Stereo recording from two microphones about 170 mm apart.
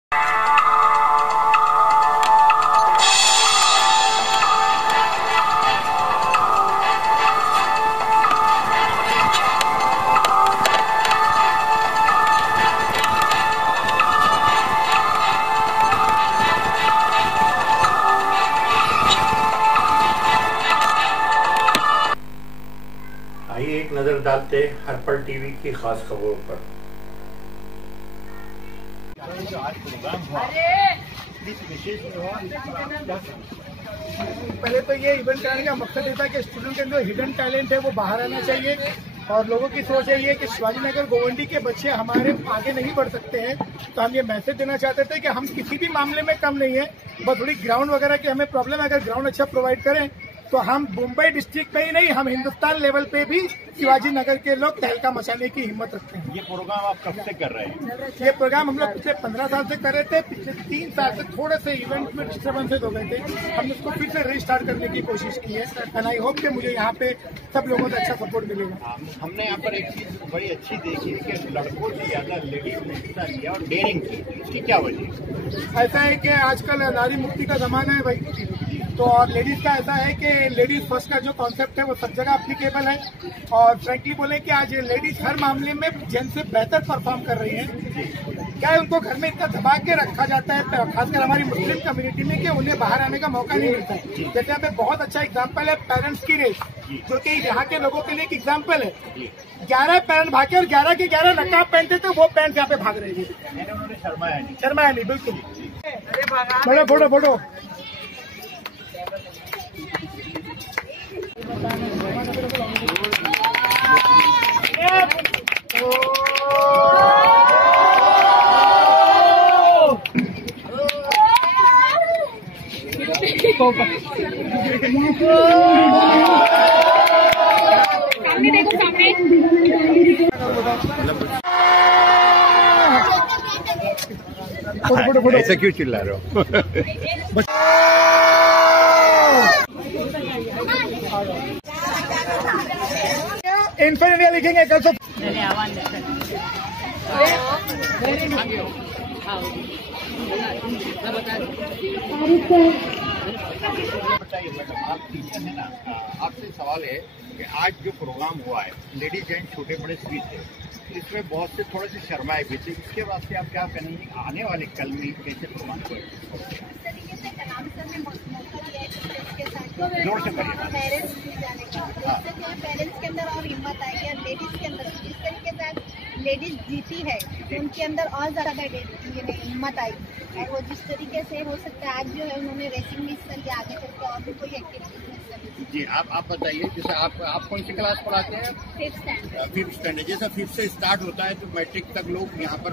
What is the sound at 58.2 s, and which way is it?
A man's voice, 20° right (ahead or behind).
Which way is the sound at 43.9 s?
20° right (ahead or behind).